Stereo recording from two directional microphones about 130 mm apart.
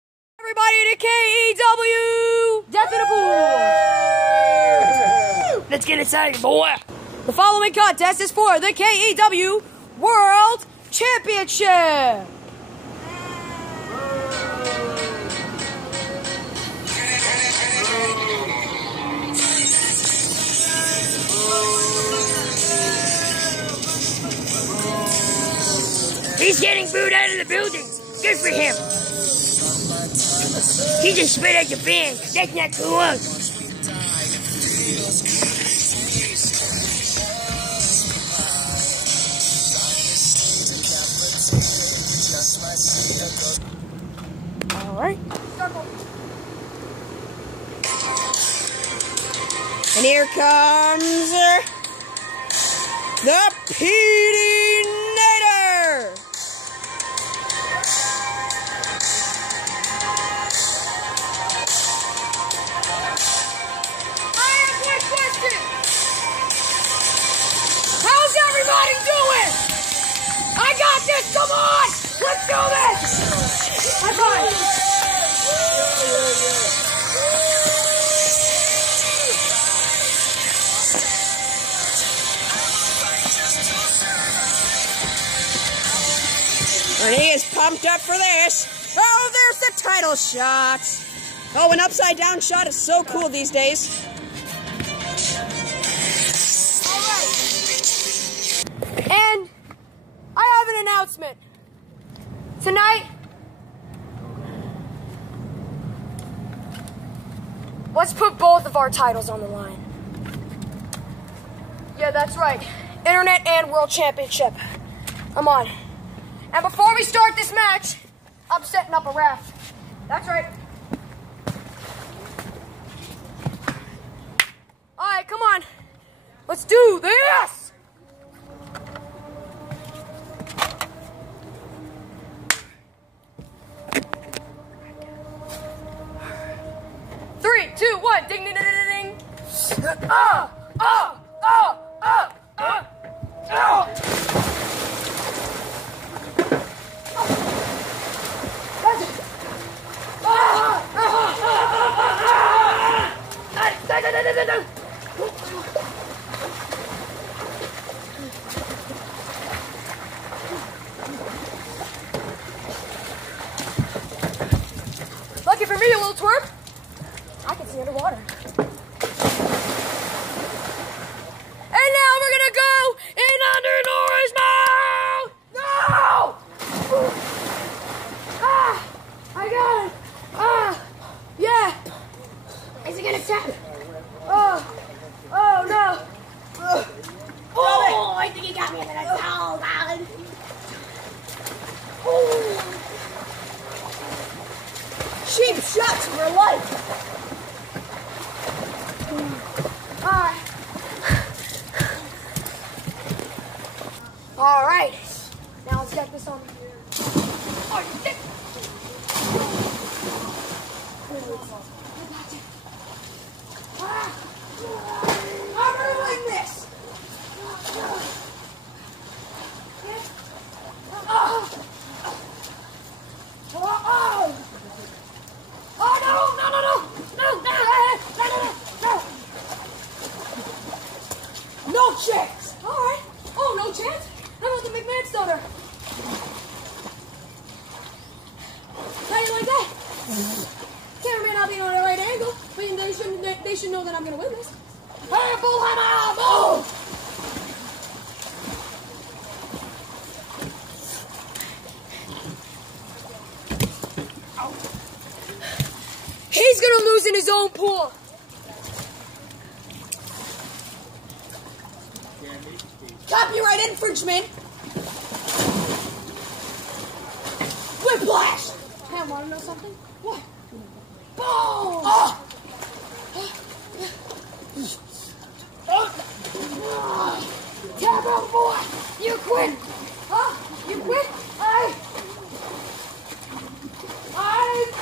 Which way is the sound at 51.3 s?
65° left (ahead or behind).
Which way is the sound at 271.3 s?
35° right (ahead or behind).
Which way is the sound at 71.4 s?
20° right (ahead or behind).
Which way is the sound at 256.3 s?
30° left (ahead or behind).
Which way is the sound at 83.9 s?
30° right (ahead or behind).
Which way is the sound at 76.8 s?
30° right (ahead or behind).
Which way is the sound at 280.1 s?
40° right (ahead or behind).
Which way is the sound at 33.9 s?
40° right (ahead or behind).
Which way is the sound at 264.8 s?
50° right (ahead or behind).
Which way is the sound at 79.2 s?
50° right (ahead or behind).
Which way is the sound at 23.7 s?
50° right (ahead or behind).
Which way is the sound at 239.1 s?
35° right (ahead or behind).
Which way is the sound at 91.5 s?
85° left.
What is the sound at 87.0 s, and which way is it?
Music, 60° left (ahead or behind).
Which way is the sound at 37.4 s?
50° right (ahead or behind).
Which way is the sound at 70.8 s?
10° right (ahead or behind).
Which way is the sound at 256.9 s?
20° left (ahead or behind).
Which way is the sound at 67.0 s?
60° right (ahead or behind).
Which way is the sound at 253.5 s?
45° right (ahead or behind).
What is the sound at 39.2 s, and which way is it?
Music, 45° right (ahead or behind).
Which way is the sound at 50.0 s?
65° left (ahead or behind).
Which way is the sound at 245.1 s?
35° right (ahead or behind).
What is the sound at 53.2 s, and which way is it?
Music, 90° left.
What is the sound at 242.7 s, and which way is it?
Speech, 35° right (ahead or behind).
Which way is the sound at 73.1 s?
Centre (ahead or behind).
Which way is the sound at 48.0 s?
40° right (ahead or behind).